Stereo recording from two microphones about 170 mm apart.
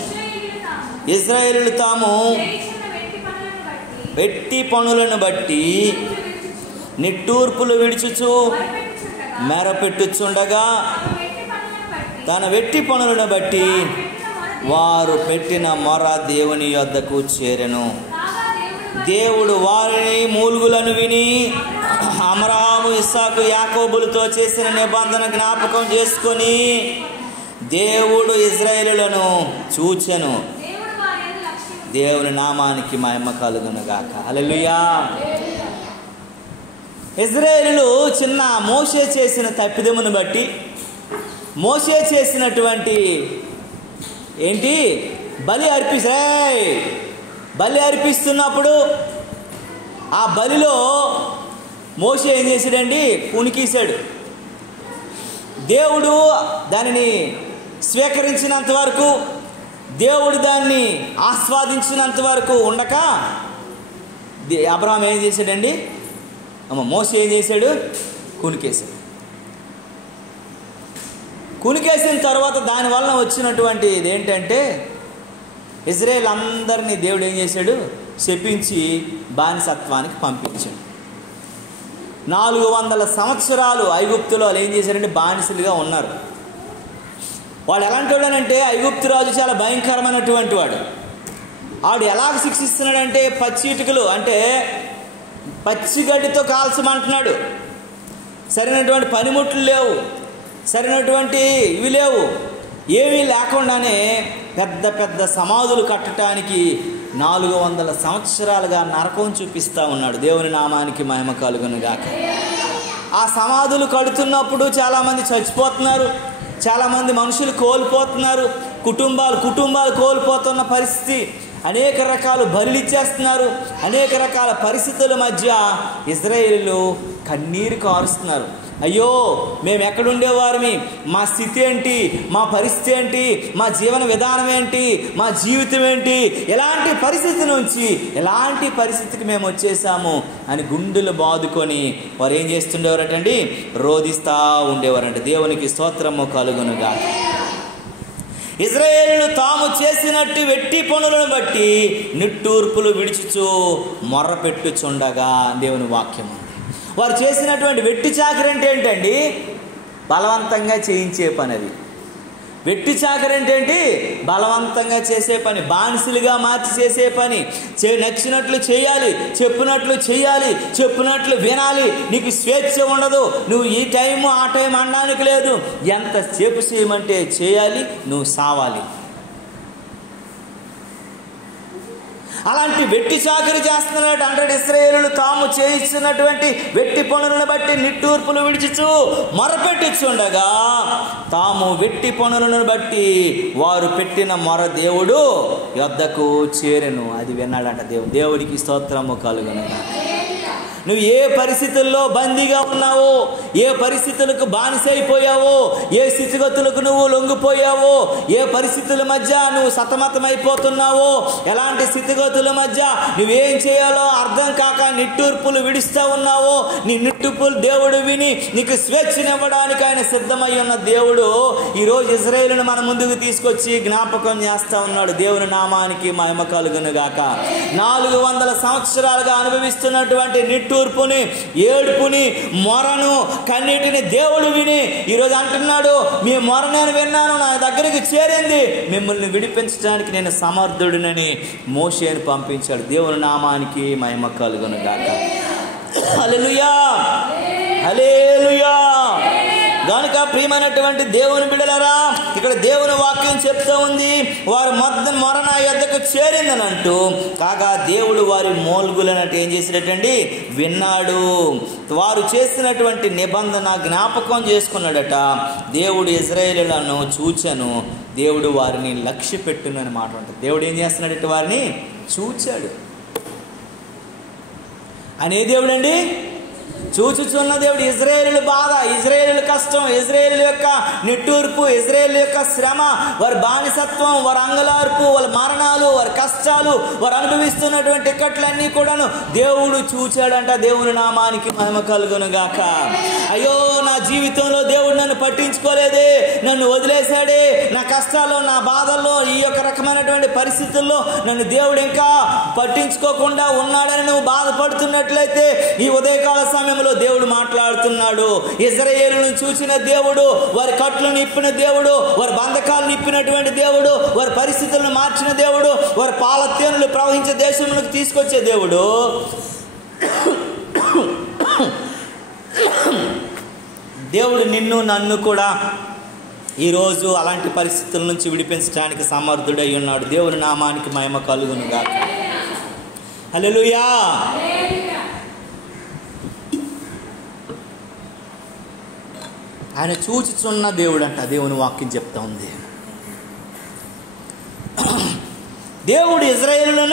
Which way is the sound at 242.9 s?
30° left (ahead or behind).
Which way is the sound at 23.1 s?
35° left (ahead or behind).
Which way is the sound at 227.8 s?
30° left (ahead or behind).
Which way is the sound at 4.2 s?
35° left (ahead or behind).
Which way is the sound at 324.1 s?
35° left (ahead or behind).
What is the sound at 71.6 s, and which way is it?
A man's voice, 30° left (ahead or behind).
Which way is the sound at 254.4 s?
30° left (ahead or behind).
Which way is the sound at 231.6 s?
35° left (ahead or behind).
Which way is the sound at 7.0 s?
30° left (ahead or behind).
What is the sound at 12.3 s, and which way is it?
A man's voice, 35° left (ahead or behind).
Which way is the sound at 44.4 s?
30° left (ahead or behind).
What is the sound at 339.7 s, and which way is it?
A man's voice, 30° left (ahead or behind).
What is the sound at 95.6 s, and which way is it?
A man's voice, 30° left (ahead or behind).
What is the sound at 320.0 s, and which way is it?
Cough, 30° left (ahead or behind).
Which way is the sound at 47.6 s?
30° left (ahead or behind).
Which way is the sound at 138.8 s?
30° left (ahead or behind).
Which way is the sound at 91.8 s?
30° left (ahead or behind).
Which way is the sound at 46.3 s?
30° left (ahead or behind).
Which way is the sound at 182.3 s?
30° left (ahead or behind).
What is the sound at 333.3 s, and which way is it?
A man's voice, 40° left (ahead or behind).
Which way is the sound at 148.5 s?
30° left (ahead or behind).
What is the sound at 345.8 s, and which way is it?
A man's voice, 35° left (ahead or behind).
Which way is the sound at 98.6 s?
30° left (ahead or behind).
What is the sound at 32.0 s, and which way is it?
A man's voice, 35° left (ahead or behind).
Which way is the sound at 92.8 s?
35° left (ahead or behind).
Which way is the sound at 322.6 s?
30° left (ahead or behind).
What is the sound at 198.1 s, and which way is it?
Speech, 30° left (ahead or behind).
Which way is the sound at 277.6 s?
30° left (ahead or behind).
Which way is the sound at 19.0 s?
35° left (ahead or behind).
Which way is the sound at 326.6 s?
35° left (ahead or behind).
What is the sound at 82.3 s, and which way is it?
A man's voice, 30° left (ahead or behind).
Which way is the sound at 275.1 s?
30° left (ahead or behind).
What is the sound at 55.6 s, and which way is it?
A man's voice, 35° left (ahead or behind).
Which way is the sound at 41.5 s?
30° left (ahead or behind).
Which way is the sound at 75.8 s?
30° left (ahead or behind).